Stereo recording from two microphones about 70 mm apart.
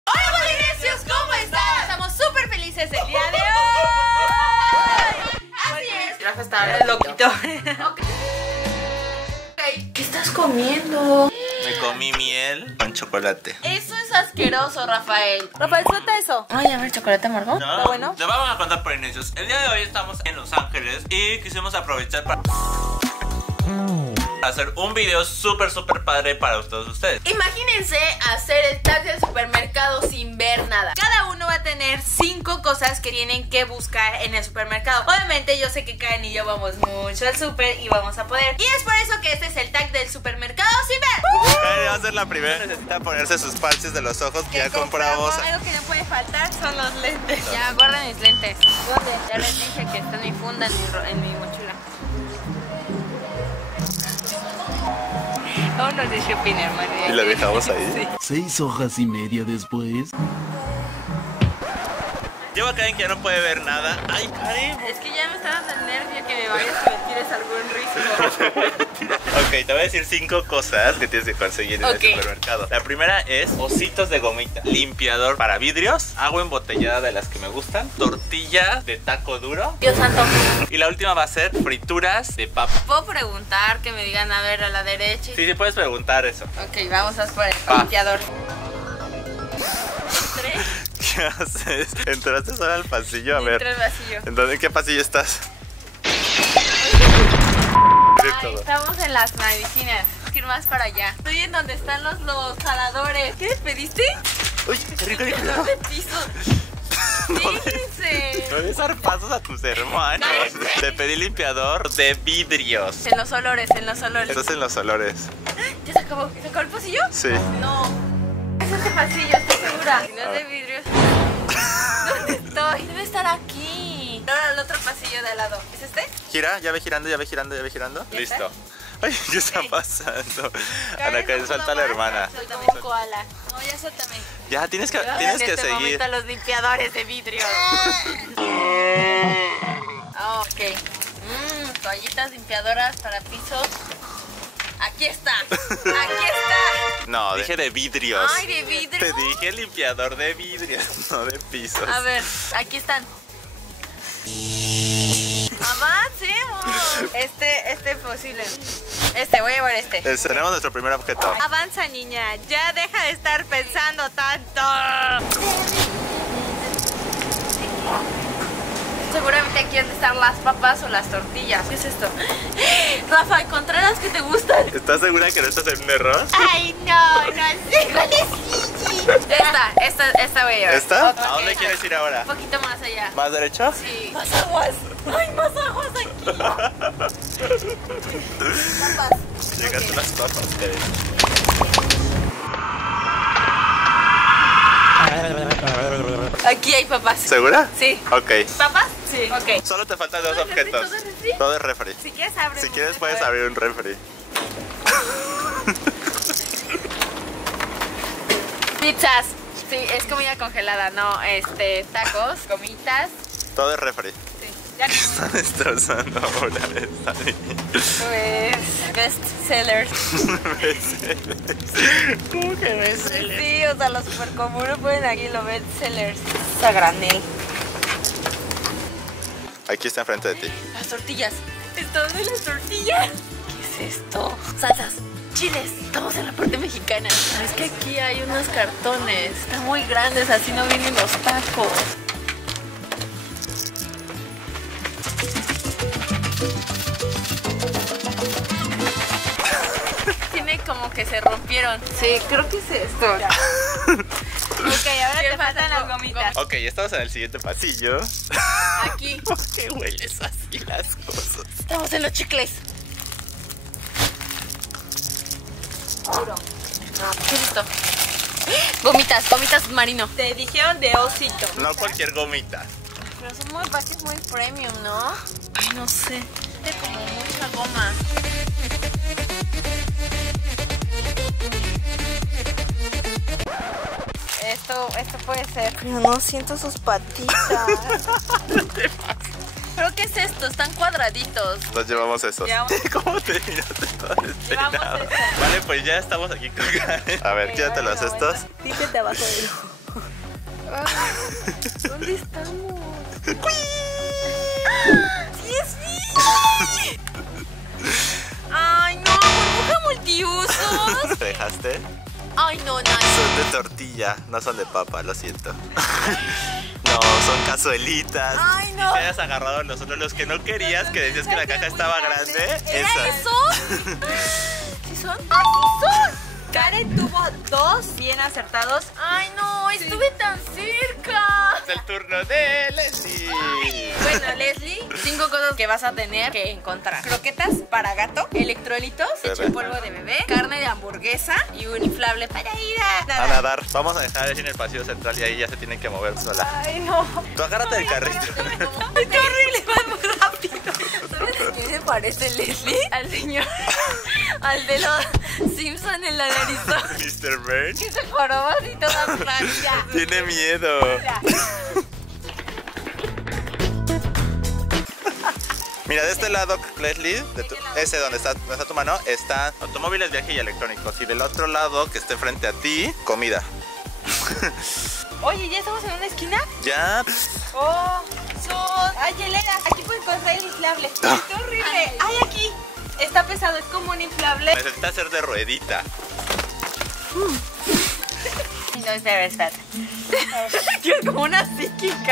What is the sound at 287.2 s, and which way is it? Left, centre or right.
Speech, centre.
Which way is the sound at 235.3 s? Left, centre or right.
Centre.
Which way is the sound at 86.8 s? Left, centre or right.
Centre.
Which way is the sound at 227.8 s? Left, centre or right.
Centre.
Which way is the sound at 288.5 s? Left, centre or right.
Centre.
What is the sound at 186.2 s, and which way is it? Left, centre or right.
Chuckle, centre.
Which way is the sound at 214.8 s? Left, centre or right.
Centre.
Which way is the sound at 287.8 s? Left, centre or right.
Left.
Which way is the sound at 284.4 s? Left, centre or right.
Centre.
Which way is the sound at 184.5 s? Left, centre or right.
Centre.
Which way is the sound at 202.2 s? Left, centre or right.
Left.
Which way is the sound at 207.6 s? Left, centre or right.
Centre.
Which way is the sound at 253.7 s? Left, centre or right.
Centre.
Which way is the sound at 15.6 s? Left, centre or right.
Left.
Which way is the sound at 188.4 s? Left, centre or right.
Left.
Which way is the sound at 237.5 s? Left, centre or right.
Left.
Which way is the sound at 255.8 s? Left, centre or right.
Left.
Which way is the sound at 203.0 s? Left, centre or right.
Centre.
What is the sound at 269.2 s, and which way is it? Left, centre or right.
A woman's voice, centre.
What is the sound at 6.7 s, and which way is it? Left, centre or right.
Speech, centre.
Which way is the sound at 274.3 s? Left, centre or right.
Right.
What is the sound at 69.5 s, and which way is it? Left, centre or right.
Speech, centre.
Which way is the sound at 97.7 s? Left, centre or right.
Centre.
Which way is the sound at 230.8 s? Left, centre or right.
Centre.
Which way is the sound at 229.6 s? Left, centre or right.
Centre.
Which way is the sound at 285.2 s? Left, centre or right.
Centre.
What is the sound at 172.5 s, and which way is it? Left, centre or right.
A woman's voice, centre.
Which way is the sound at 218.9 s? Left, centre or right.
Right.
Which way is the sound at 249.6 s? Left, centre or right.
Right.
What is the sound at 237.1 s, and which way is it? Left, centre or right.
Speech, centre.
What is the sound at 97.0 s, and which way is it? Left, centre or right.
Smash, centre.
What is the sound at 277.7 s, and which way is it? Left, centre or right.
Music, centre.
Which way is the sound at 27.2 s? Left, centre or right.
Centre.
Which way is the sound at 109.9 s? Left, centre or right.
Centre.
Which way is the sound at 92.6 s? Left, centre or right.
Centre.